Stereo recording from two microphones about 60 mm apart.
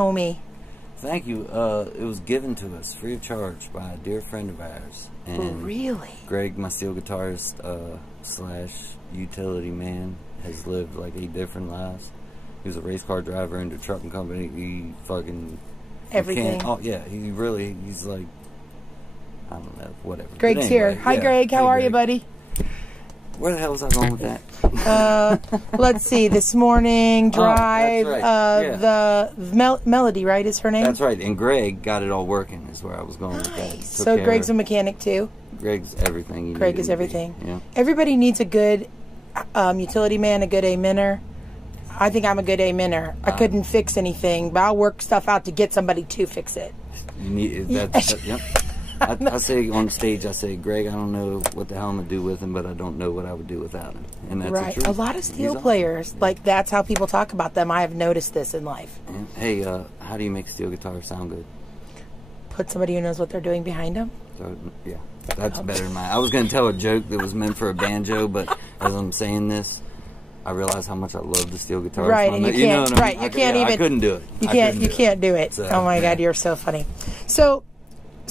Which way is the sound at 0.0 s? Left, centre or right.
Left.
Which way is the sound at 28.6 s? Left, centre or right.
Left.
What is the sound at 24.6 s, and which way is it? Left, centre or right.
Speech, centre.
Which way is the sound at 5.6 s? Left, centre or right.
Centre.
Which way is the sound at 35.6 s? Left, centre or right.
Left.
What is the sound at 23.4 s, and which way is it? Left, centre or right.
Speech, left.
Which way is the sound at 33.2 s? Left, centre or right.
Centre.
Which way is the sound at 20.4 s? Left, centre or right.
Centre.